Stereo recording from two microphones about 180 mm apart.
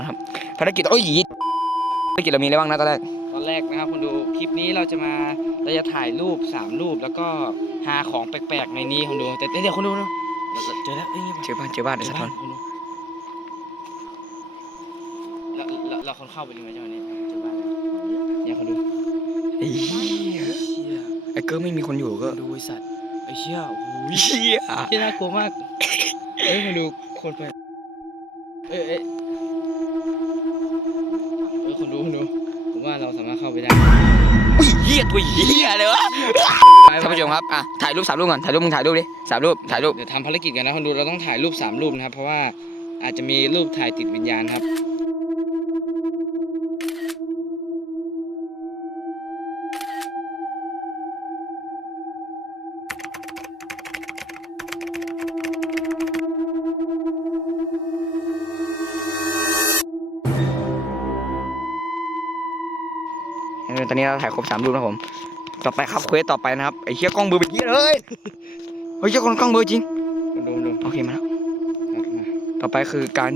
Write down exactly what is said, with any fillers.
ครับภารกิจโอ้ยภารกิจเรามีอะไรบ้างนะตอนแรกตอนแรกนะครับคุณดูคลิปนี้เราจะมาเราจะถ่ายรูปสามรูปแล้วก็หาของแปลกๆในนี้คุณดูแต่เดี๋ยวคุณดูนะเจอแล้วเจอบ้านเจอบ้านเดี๋ยวสะท้อนเราเราคนเข้าไปดูไหมเจ้านี้เจอบ้านเนี่ยคุณดูไอ้เหี้ยไอ้เกิร์ไม่มีคนอยู่ก็ดูไอ้สัตว์ไอ้เชี่ยโอ้ยเชี่ยที่น่ากลัวมากเอ้ยมาดูคนไปเอ้ยเอ้ยเอ้ยคนดูคนดูผมว่าเราสามารถเข้าไปได้อุ้ยเหี้ยตัวเหี้ยเลยวะท่านผู้ชมครับอ่ะถ่ายรูปสามรูปก่อนถ่ายรูปมึงถ่ายรูปดิสามรูปถ่ายรูปเดี๋ยวทำภารกิจกันนะคนดูเราต้องถ่ายรูปสามรูปนะครับเพราะว่าอาจจะมีรูปถ่ายติดวิญญาณครับตอนนี้เราถ่ายครบสามรูปนะผมต่อไปครับเควสต่อไปนะครับไอ้เชี่ยกล้องเบอร์ไปเยี่ยเลยเฮ้ยเชี่ยกล้องเบอร์จริงดูดูโอเคมาแล้วต่อไปคือการ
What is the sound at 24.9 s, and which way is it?
Speech, 55° left (ahead or behind).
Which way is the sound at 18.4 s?
45° left (ahead or behind).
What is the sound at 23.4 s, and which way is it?
Speech, 30° left (ahead or behind).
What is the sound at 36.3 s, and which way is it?
Speech, 15° left (ahead or behind).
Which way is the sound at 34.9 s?
Centre (ahead or behind).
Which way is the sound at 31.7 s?
45° left (ahead or behind).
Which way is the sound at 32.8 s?
65° left (ahead or behind).